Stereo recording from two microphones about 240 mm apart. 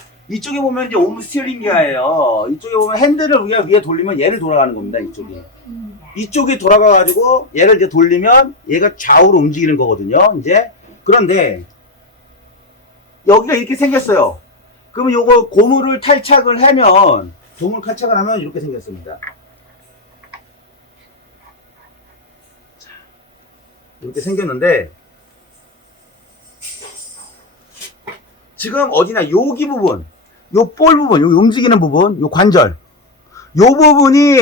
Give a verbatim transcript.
이쪽에 보면 이제 옴 스티어링 기어예요. 이쪽에 보면 핸들을 우리가 위에 돌리면 얘를 돌아가는 겁니다. 이쪽이. 이쪽이 돌아가가지고 얘를 이제 돌리면 얘가 좌우로 움직이는 거거든요. 이제 그런데 여기가 이렇게 생겼어요. 그러면 요거 고무를 탈착을 하면 고무를 탈착을 하면 이렇게 생겼습니다. 이렇게 생겼는데 지금 어디나 여기 부분, 요 볼 부분, 요 움직이는 부분, 요 관절, 요 부분이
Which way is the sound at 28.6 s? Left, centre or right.
Centre.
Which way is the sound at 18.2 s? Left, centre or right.
Left.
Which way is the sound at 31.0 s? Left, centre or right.
Centre.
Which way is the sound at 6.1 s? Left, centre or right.
Left.